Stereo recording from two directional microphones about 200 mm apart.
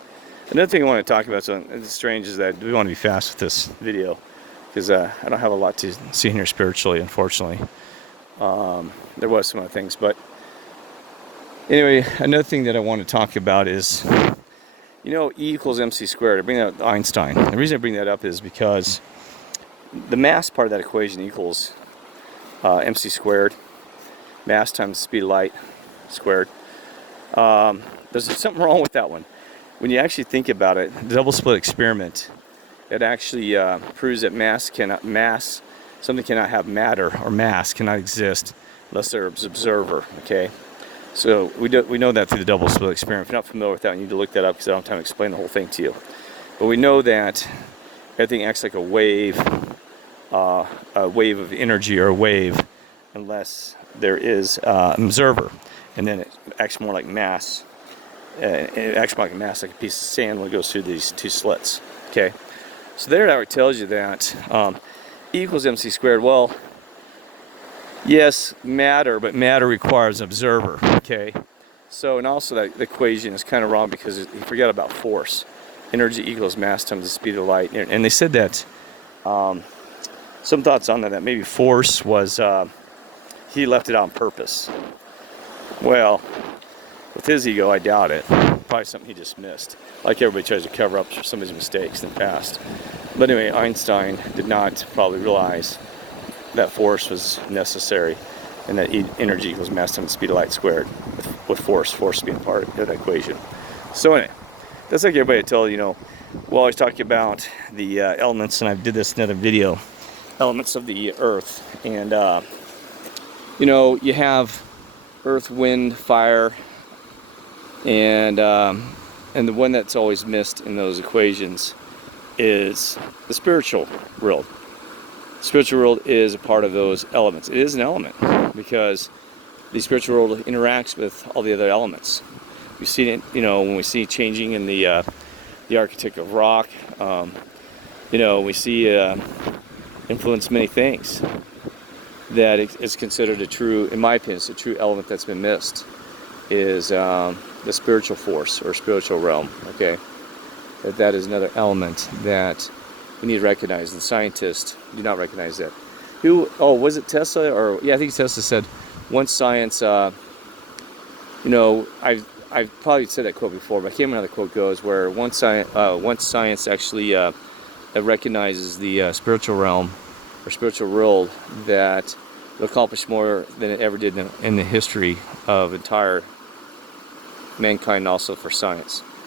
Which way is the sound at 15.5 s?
35° right (ahead or behind).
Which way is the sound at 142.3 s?
40° right (ahead or behind).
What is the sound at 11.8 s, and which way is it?
Speech, 35° right (ahead or behind).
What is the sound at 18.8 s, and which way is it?
Speech, 55° right (ahead or behind).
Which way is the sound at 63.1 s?
60° right (ahead or behind).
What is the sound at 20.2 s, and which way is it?
Speech, 30° right (ahead or behind).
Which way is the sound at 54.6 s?
40° right (ahead or behind).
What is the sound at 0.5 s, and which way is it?
Speech, 60° right (ahead or behind).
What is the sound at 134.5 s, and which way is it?
Speech, 40° right (ahead or behind).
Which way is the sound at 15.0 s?
50° right (ahead or behind).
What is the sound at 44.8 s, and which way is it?
Speech, 40° right (ahead or behind).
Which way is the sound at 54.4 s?
60° right (ahead or behind).